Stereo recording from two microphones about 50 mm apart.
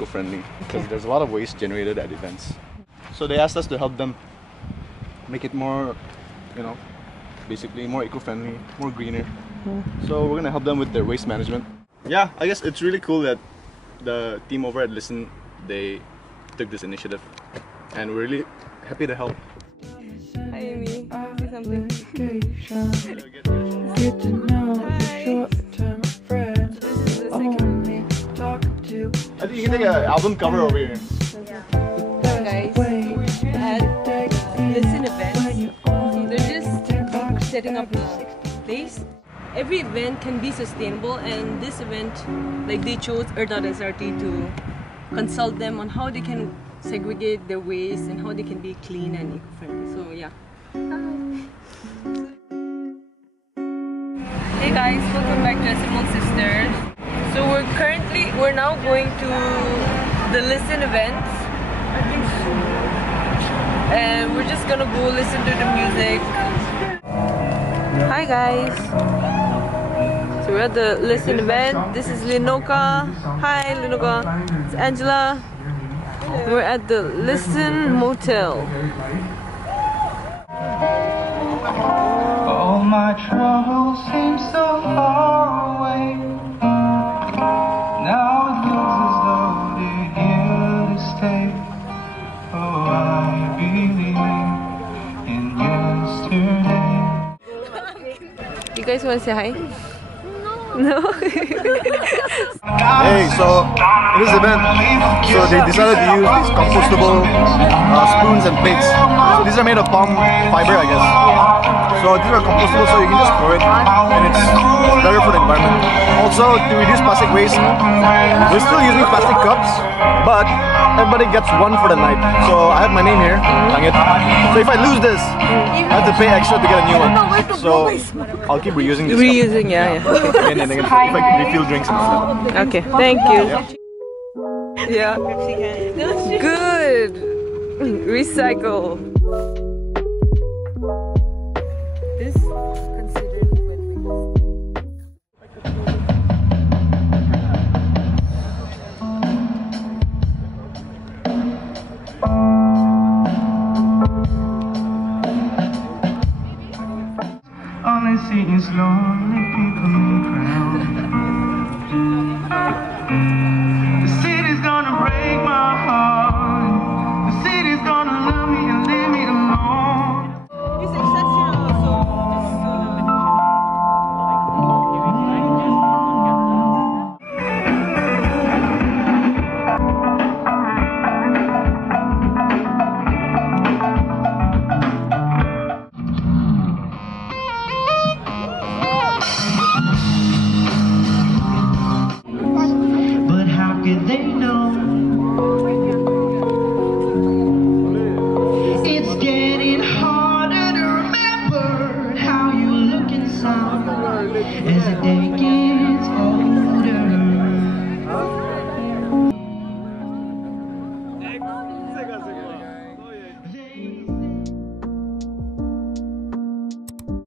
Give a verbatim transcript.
friendly because okay. there's a lot of waste generated at events. So they asked us to help them make it more, you know, basically more eco-friendly, more greener. Mm. So we're gonna help them with their waste management. Yeah, I guess it's really cool that the team over at Listen, they took this initiative, and we're really happy to help. Hi Amy, say something. Good to know your short-term friends. This is the second. Talk to. I think you can take an album cover over here. Yeah. So guys, at Listen events, they're just setting up a place. Every event can be sustainable, and this event, like they chose Earth.S R T to consult them on how they can segregate their waste and how they can be clean and eco-friendly. So yeah. Hey guys, welcome back to Esimul Sisters. So we're currently, we're now going to the Listen events. And we're just gonna go listen to the music. Hi guys. So we're at the Listen event. This is Linoka. Hi Linoka. It's Angela. Hello. We're at the Listen Motel. All my troubles seem so far away. Now it looks as though they're here to stay. Oh, I believe in yesterday. You guys want to say hi? No. Hey, so in this event, so they decided to use these compostable uh, spoons and plates. So these are made of palm fiber, I guess. Yeah. So these are compostable, so you can just throw it, and it's better for the environment. Also, to reduce plastic waste, we're still using plastic cups, but everybody gets one for the night. So I have my name here. So if I lose this, I have to pay extra to get a new one. So I'll keep reusing this. Reusing, cup. yeah, yeah. And then if I can refill drinks and all that. Okay, thank you. Yeah. yeah. Good. Recycle. This considered all I see is lonely people in crowd. The city's gonna break my heart. The city's gonna love me and leave me alone. It's exceptional, so they know it's getting harder to remember how you look inside as the day gets older.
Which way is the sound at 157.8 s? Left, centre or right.
Centre.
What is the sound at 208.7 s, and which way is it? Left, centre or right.
Music, left.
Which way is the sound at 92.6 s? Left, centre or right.
Left.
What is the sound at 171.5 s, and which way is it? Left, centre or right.
Music, left.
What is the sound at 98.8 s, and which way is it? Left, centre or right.
Speech, centre.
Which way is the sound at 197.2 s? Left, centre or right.
Left.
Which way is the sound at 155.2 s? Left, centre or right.
Centre.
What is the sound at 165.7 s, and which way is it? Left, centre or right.
Music, centre.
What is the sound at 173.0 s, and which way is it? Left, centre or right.
Music, centre.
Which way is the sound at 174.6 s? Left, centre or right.
Left.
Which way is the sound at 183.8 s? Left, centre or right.
Centre.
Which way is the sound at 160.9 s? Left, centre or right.
Centre.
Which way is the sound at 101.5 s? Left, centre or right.
Left.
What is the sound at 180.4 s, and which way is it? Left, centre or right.
Music, left.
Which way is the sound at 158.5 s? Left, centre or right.
Centre.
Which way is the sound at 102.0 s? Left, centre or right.
Centre.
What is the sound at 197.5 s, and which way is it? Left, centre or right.
Music, left.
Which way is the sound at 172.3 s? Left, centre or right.
Left.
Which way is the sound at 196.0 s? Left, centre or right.
Left.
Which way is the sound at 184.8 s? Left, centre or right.
Centre.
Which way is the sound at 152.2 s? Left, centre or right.
Centre.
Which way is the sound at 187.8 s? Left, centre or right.
Centre.